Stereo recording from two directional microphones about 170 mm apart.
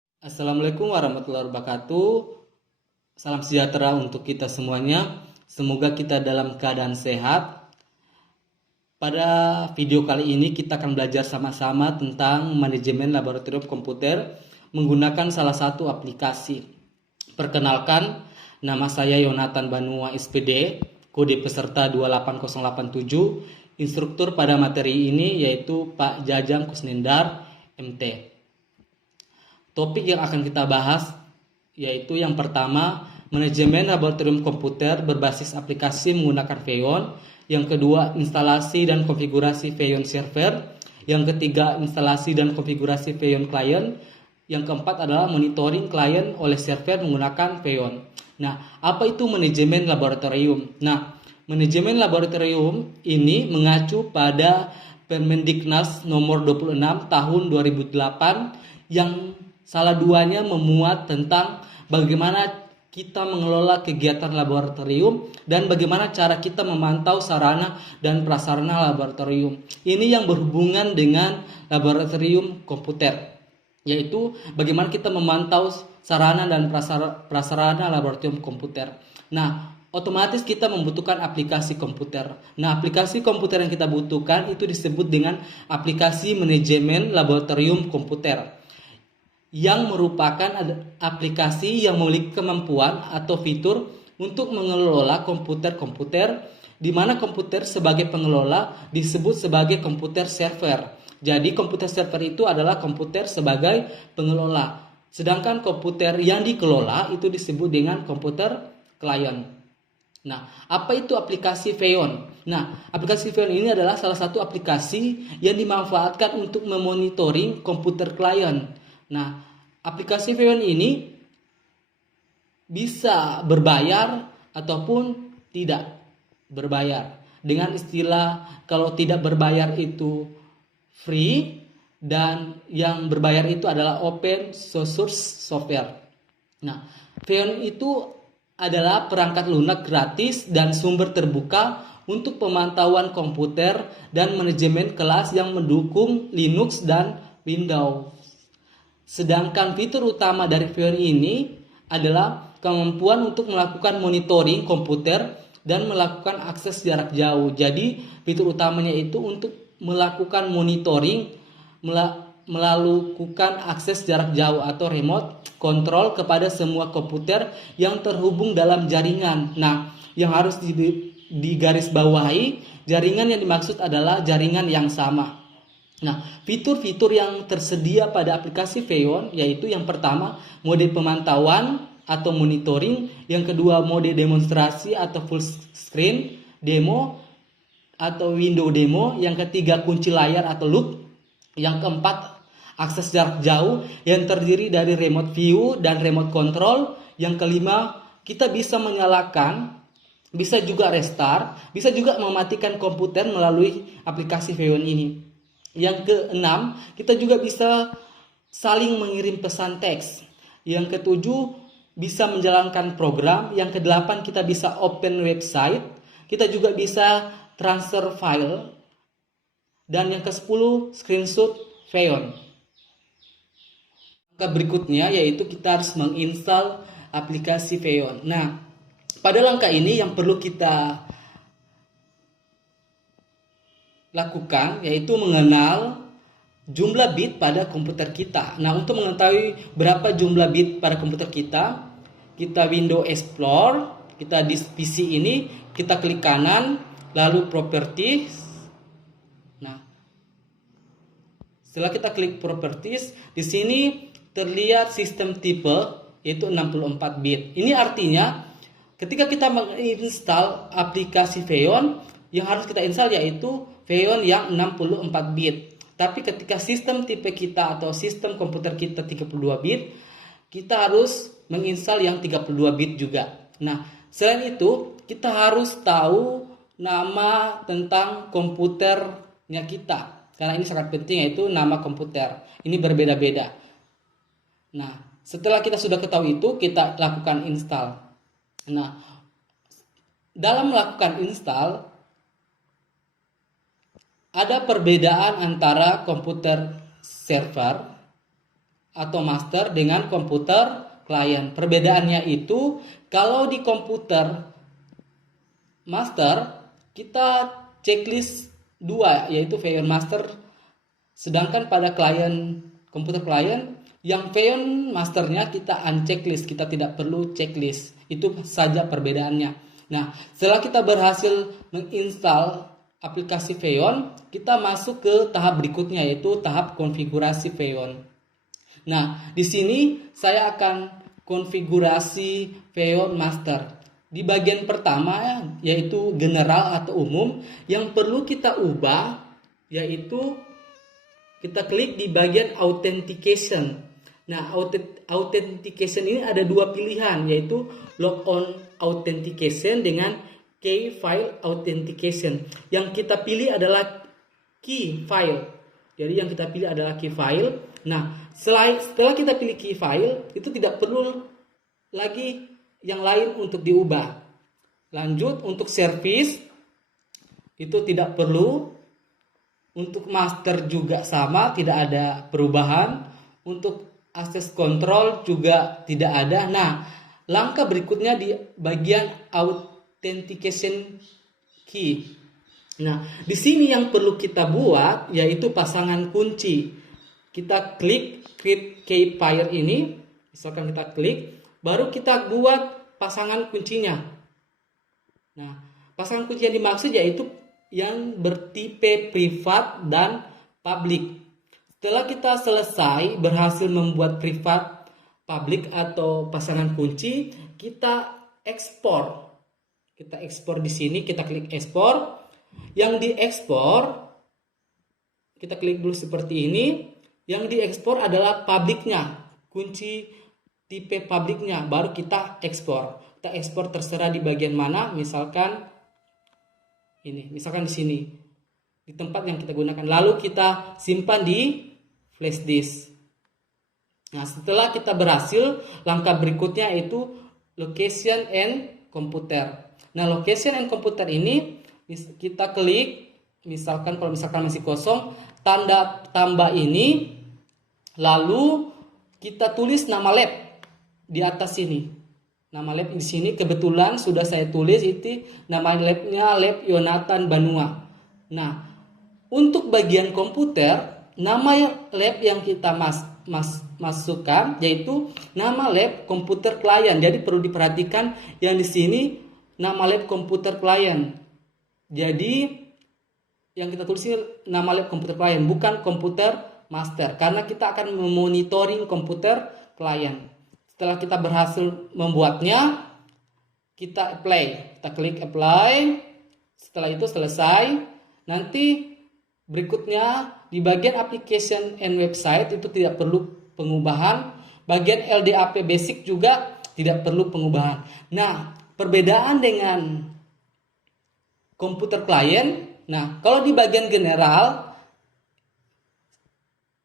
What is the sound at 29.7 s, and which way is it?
Speech, 45° right (ahead or behind).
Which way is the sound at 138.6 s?
45° right (ahead or behind).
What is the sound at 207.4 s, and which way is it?
Speech, 45° right (ahead or behind).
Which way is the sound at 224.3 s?
45° right (ahead or behind).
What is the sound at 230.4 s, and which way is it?
Speech, 50° right (ahead or behind).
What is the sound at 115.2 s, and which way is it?
A man's voice, 45° right (ahead or behind).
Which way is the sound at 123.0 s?
50° right (ahead or behind).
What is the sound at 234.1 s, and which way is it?
A man's voice, 45° right (ahead or behind).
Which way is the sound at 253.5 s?
45° right (ahead or behind).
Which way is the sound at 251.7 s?
45° right (ahead or behind).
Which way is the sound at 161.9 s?
40° right (ahead or behind).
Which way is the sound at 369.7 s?
45° right (ahead or behind).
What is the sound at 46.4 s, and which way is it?
A man's voice, 45° right (ahead or behind).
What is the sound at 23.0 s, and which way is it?
Speech, 45° right (ahead or behind).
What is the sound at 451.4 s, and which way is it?
Speech, 40° right (ahead or behind).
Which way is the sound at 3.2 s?
40° right (ahead or behind).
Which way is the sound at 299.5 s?
45° right (ahead or behind).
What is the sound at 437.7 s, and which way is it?
Speech, 40° right (ahead or behind).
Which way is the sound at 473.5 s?
40° right (ahead or behind).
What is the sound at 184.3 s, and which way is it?
A woman's voice, 45° right (ahead or behind).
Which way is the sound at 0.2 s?
40° right (ahead or behind).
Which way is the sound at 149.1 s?
40° right (ahead or behind).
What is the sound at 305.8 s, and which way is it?
A woman's voice, 45° right (ahead or behind).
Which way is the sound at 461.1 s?
40° right (ahead or behind).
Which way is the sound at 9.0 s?
40° right (ahead or behind).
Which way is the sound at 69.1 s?
40° right (ahead or behind).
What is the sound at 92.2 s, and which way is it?
Speech, 40° right (ahead or behind).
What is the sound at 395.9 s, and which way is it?
A woman's voice, 45° right (ahead or behind).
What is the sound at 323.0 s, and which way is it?
Speech, 45° right (ahead or behind).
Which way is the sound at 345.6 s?
50° right (ahead or behind).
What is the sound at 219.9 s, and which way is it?
Speech, 45° right (ahead or behind).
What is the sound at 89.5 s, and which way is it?
Speech, 45° right (ahead or behind).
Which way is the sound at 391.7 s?
45° right (ahead or behind).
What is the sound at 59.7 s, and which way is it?
A man's voice, 45° right (ahead or behind).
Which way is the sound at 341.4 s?
50° right (ahead or behind).